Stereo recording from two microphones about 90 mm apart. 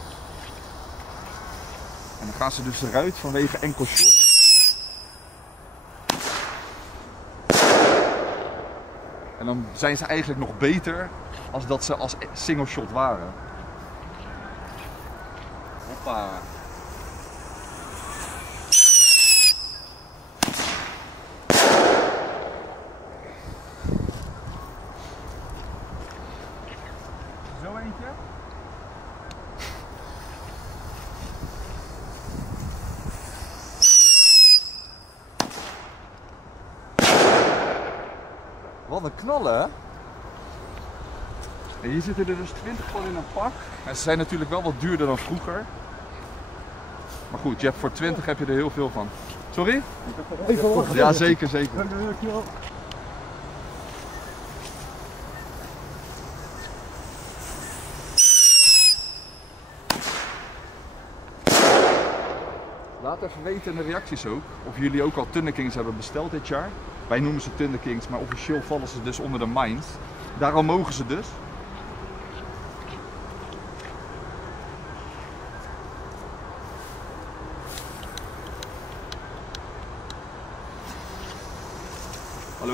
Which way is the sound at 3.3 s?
30° left (ahead or behind).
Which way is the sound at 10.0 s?
10° left (ahead or behind).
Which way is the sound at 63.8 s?
10° left (ahead or behind).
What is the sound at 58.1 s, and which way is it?
Fireworks, centre (ahead or behind).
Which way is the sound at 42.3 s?
5° left (ahead or behind).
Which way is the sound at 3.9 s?
Centre (ahead or behind).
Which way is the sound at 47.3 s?
10° left (ahead or behind).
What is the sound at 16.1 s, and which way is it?
Speech, 5° left (ahead or behind).